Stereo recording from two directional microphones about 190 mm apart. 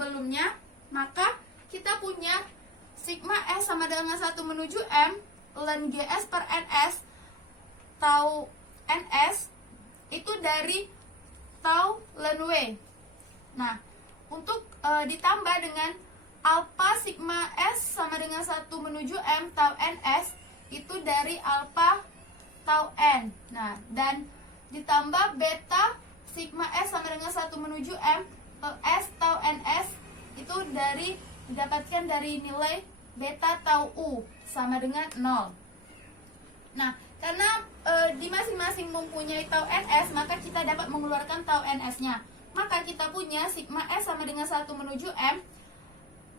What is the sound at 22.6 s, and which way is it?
A woman's voice, 25° left (ahead or behind).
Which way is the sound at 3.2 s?
20° left (ahead or behind).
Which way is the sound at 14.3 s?
15° left (ahead or behind).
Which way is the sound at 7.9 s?
15° left (ahead or behind).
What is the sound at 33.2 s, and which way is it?
A woman's voice, 30° left (ahead or behind).